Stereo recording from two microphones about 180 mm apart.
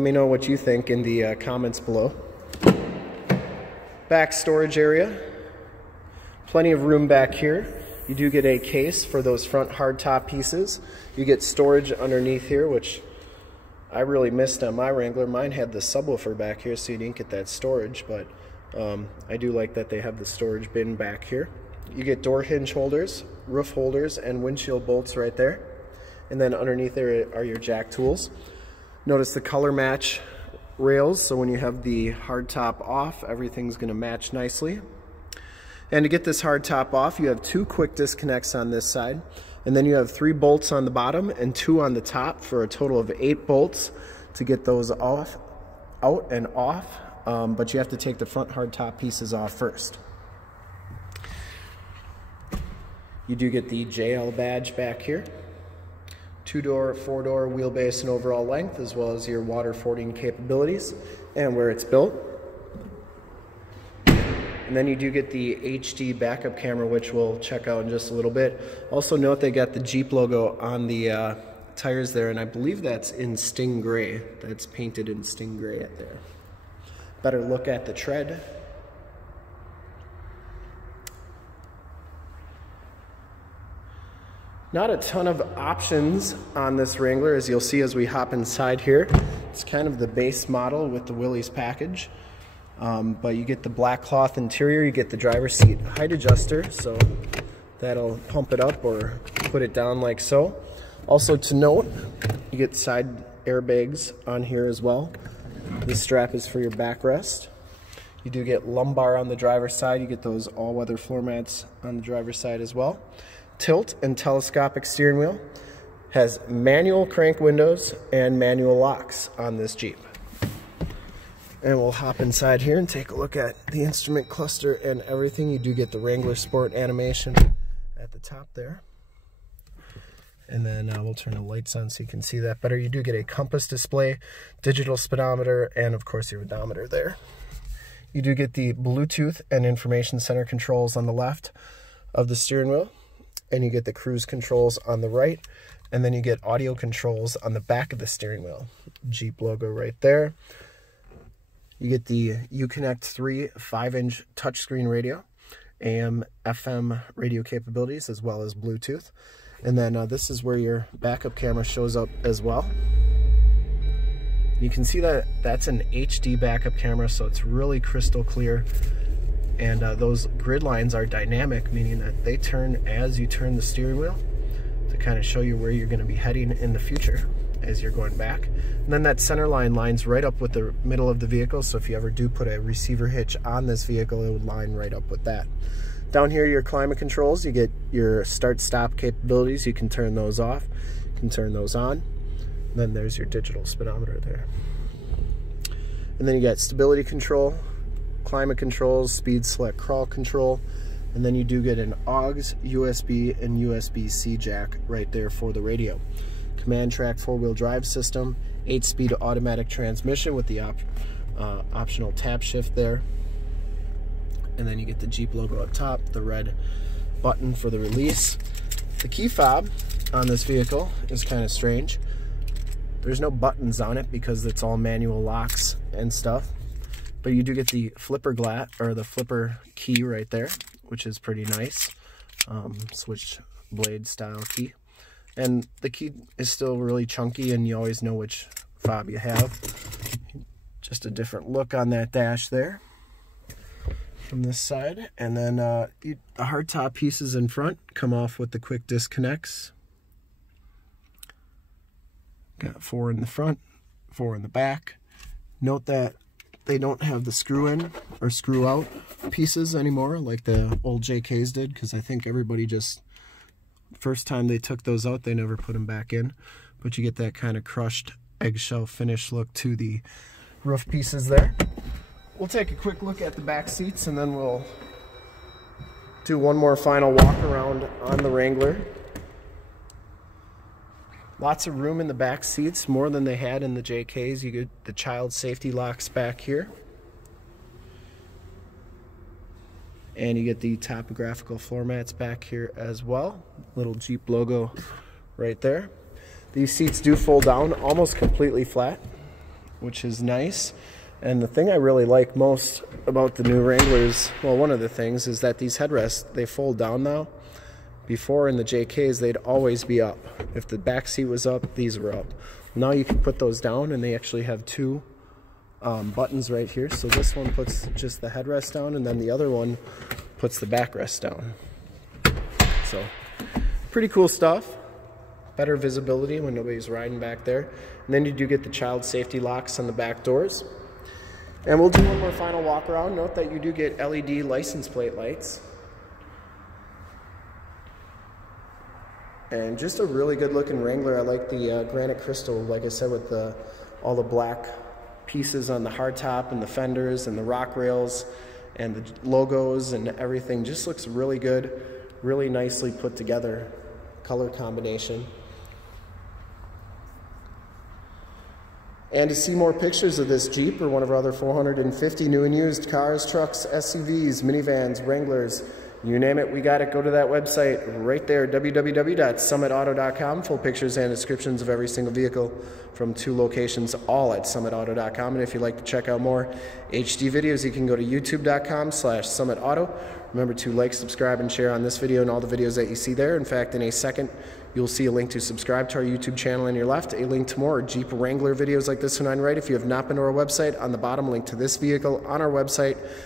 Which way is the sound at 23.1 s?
Centre (ahead or behind).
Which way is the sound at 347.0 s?
Centre (ahead or behind).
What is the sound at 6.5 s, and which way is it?
A man's voice, 10° right (ahead or behind).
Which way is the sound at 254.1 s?
5° right (ahead or behind).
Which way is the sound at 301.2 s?
10° right (ahead or behind).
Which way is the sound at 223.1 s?
15° right (ahead or behind).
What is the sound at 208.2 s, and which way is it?
Speech, 25° right (ahead or behind).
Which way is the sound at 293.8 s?
15° right (ahead or behind).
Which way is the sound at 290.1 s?
Centre (ahead or behind).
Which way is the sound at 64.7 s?
10° right (ahead or behind).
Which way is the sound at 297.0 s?
5° left (ahead or behind).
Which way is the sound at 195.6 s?
30° right (ahead or behind).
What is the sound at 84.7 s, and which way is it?
A man's voice, 10° left (ahead or behind).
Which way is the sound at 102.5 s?
10° right (ahead or behind).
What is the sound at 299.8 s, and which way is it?
Speech, 5° left (ahead or behind).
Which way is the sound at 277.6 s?
20° right (ahead or behind).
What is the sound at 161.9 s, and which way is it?
Speech, 20° right (ahead or behind).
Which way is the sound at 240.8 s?
10° right (ahead or behind).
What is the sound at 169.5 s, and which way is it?
Speech, 5° right (ahead or behind).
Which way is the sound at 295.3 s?
Centre (ahead or behind).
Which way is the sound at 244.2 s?
Centre (ahead or behind).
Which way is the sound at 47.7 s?
25° right (ahead or behind).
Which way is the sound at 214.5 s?
25° right (ahead or behind).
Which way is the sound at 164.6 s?
10° right (ahead or behind).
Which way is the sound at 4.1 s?
5° left (ahead or behind).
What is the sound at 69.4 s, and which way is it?
Speech, 5° right (ahead or behind).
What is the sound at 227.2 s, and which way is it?
Speech, 10° right (ahead or behind).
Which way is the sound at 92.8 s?
5° left (ahead or behind).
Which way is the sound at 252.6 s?
5° right (ahead or behind).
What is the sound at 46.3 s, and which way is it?
Speech, 10° right (ahead or behind).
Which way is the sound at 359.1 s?
25° left (ahead or behind).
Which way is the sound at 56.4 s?
5° right (ahead or behind).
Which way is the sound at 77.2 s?
20° right (ahead or behind).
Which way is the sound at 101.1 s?
25° right (ahead or behind).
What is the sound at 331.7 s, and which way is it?
Speech, 15° right (ahead or behind).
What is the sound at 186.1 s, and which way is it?
Speech, 15° right (ahead or behind).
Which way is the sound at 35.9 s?
Centre (ahead or behind).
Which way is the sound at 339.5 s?
10° left (ahead or behind).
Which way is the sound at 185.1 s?
25° right (ahead or behind).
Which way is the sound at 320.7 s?
Centre (ahead or behind).